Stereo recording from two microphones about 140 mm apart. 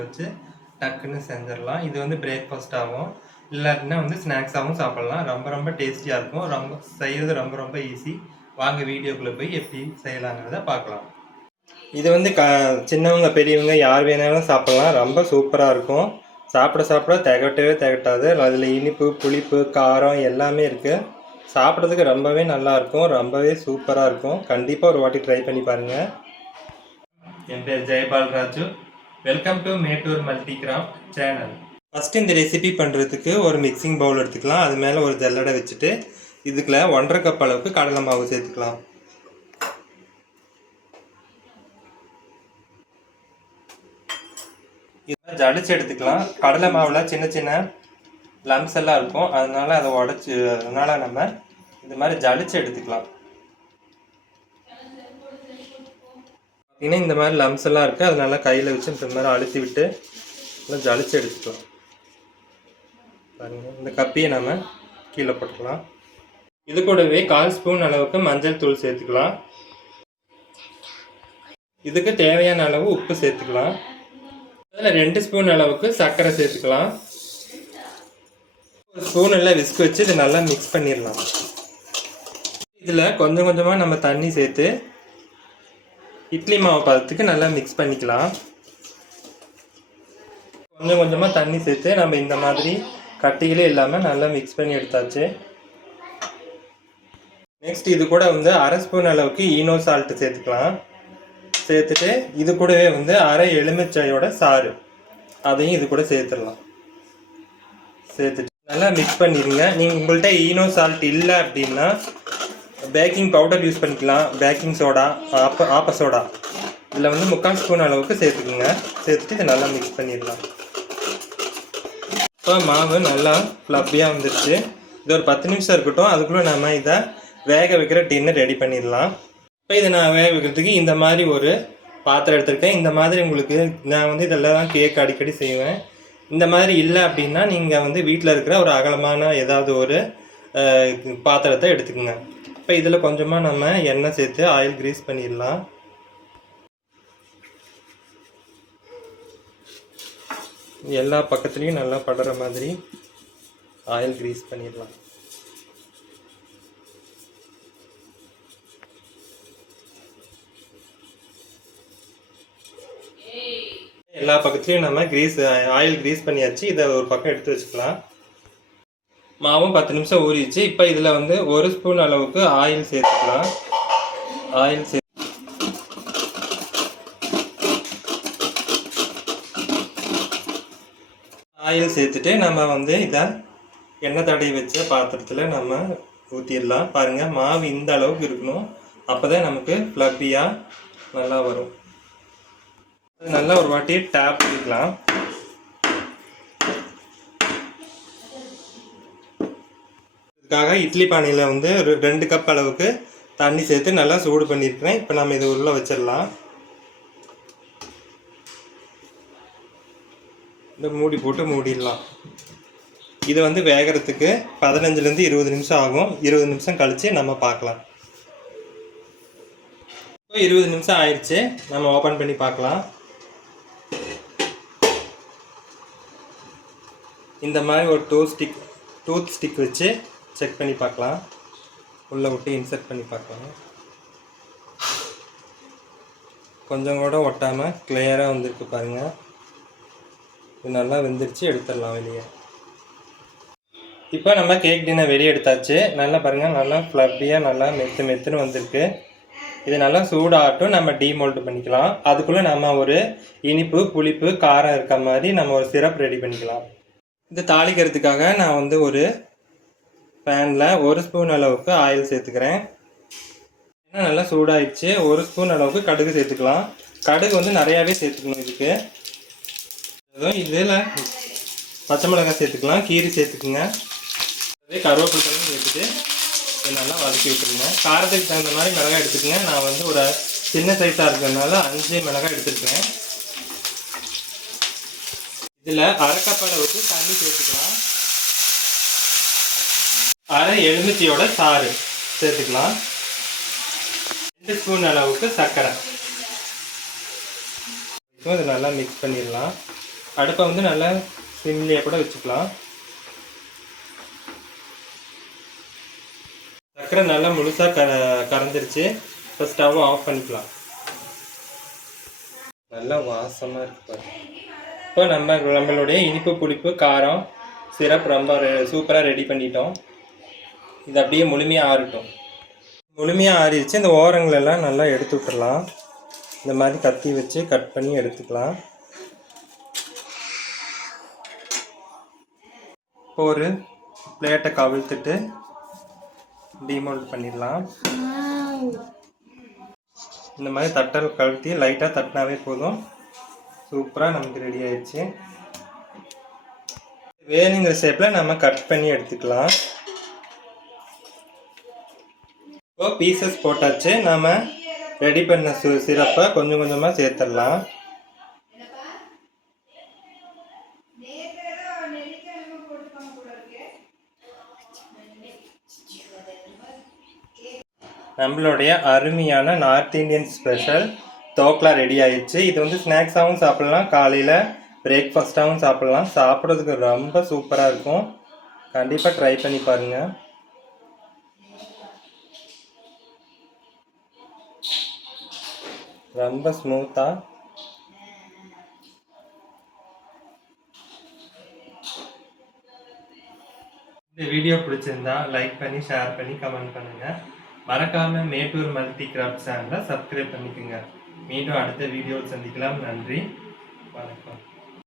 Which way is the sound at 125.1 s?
30° left (ahead or behind).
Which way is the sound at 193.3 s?
30° left (ahead or behind).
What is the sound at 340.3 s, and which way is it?
Speech, 15° left (ahead or behind).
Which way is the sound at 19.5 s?
30° left (ahead or behind).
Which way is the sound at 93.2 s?
30° left (ahead or behind).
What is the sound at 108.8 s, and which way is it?
Speech, 25° left (ahead or behind).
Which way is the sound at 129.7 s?
40° left (ahead or behind).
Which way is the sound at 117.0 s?
25° left (ahead or behind).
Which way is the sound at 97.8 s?
30° left (ahead or behind).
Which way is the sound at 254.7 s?
30° left (ahead or behind).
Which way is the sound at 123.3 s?
30° left (ahead or behind).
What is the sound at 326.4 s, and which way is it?
A man's voice, 30° left (ahead or behind).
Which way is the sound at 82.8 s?
40° left (ahead or behind).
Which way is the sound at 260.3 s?
45° left (ahead or behind).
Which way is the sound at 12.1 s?
30° left (ahead or behind).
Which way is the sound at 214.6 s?
50° left (ahead or behind).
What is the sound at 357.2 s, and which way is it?
Speech, 30° left (ahead or behind).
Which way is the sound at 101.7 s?
30° left (ahead or behind).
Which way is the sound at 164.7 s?
30° left (ahead or behind).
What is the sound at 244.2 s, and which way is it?
Speech, 40° left (ahead or behind).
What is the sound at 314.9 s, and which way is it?
A man's voice, 30° left (ahead or behind).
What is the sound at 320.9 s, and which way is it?
A man's voice, 40° left (ahead or behind).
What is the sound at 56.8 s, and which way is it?
A man's voice, 30° left (ahead or behind).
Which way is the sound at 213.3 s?
40° left (ahead or behind).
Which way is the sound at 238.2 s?
45° left (ahead or behind).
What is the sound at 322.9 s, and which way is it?
Speech, 25° left (ahead or behind).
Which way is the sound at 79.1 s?
40° left (ahead or behind).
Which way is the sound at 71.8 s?
45° left (ahead or behind).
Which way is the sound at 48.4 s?
20° left (ahead or behind).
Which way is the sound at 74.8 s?
45° left (ahead or behind).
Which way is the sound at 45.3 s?
15° left (ahead or behind).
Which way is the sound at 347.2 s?
30° left (ahead or behind).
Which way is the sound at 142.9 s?
35° left (ahead or behind).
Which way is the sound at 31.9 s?
45° left (ahead or behind).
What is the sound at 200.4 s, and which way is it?
Speech, 45° left (ahead or behind).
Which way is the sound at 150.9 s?
30° left (ahead or behind).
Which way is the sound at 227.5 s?
40° left (ahead or behind).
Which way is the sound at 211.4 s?
45° left (ahead or behind).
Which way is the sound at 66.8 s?
40° left (ahead or behind).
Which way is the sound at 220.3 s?
50° left (ahead or behind).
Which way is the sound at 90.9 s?
25° left (ahead or behind).